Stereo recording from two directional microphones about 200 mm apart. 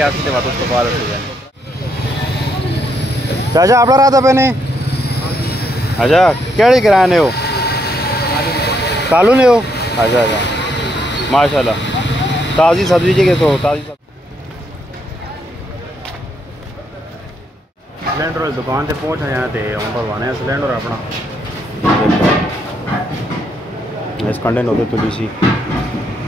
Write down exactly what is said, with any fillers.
चाचा आपला राहता पेने अच्छा केड़ी किराने हो कालू ने हो अच्छा अच्छा माशाल्लाह ताज़ी सब्जी जी के तो ताज़ी सिलेंडर दुकान से पहुंच आया थे हम भरवाने सिलेंडर अपना इस कंटेन होते थोड़ी सी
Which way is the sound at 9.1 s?
5° right (ahead or behind).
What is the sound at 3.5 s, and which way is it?
Speech, 15° right (ahead or behind).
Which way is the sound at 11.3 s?
Centre (ahead or behind).